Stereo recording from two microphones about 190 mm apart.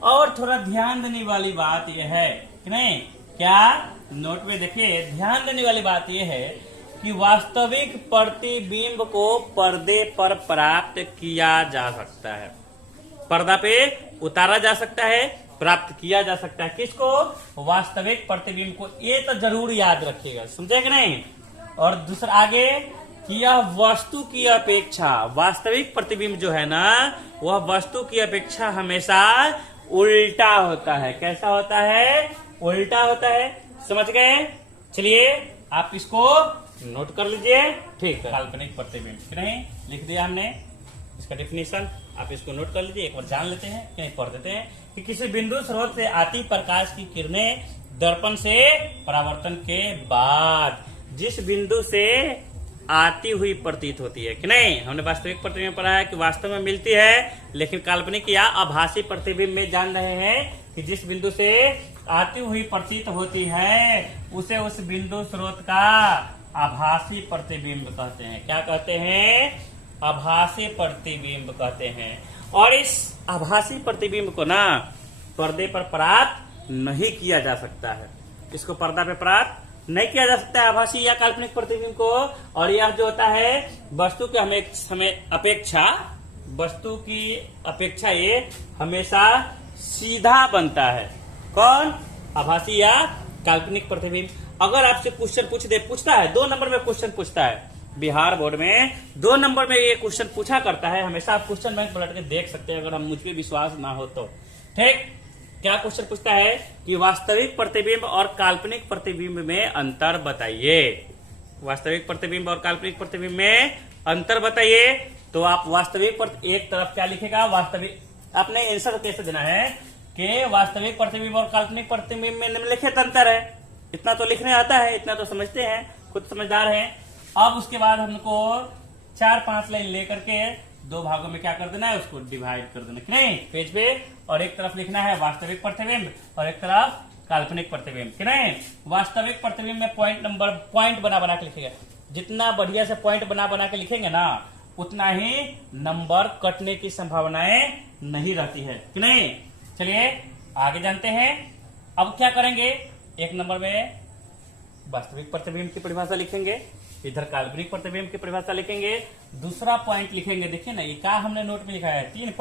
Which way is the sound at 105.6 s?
30° right (ahead or behind).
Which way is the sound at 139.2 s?
25° right (ahead or behind).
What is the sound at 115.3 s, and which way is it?
Speech, 15° right (ahead or behind).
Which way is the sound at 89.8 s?
25° left (ahead or behind).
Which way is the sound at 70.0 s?
30° right (ahead or behind).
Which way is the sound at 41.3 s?
35° right (ahead or behind).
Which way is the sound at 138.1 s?
10° right (ahead or behind).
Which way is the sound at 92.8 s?
30° right (ahead or behind).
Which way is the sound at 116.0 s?
20° right (ahead or behind).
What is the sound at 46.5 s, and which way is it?
Speech, 25° right (ahead or behind).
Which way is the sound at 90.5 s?
5° right (ahead or behind).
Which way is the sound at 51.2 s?
15° right (ahead or behind).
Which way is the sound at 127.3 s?
20° right (ahead or behind).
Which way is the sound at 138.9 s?
20° right (ahead or behind).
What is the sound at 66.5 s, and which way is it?
Speech, 15° right (ahead or behind).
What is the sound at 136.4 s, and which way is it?
Speech, 10° right (ahead or behind).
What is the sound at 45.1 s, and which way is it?
A woman's voice, 10° right (ahead or behind).